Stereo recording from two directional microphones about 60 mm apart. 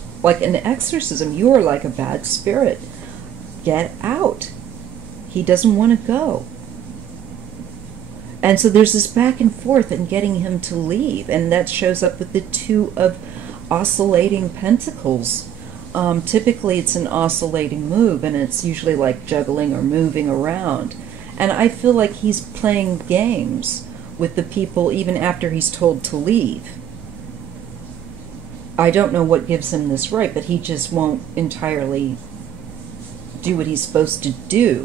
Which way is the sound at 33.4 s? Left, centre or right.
Right.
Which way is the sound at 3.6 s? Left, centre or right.
Right.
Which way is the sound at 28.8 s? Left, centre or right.
Right.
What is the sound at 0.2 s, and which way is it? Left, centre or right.
Speech, right.